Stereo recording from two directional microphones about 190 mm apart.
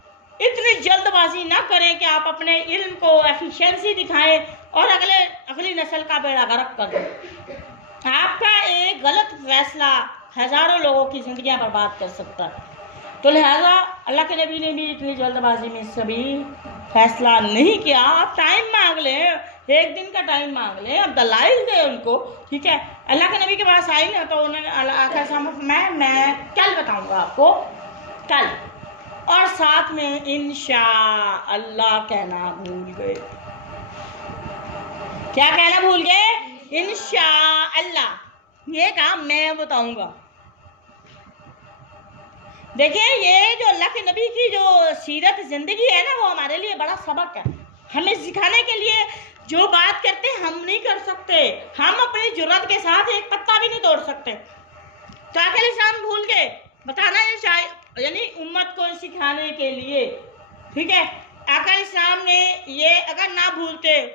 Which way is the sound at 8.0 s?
50° left (ahead or behind).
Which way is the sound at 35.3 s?
40° left (ahead or behind).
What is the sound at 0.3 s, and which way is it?
A woman's voice, 45° left (ahead or behind).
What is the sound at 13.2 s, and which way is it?
A woman's voice, 50° left (ahead or behind).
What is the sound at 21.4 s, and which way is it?
A woman's voice, 50° left (ahead or behind).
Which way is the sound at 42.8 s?
45° left (ahead or behind).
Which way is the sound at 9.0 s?
50° left (ahead or behind).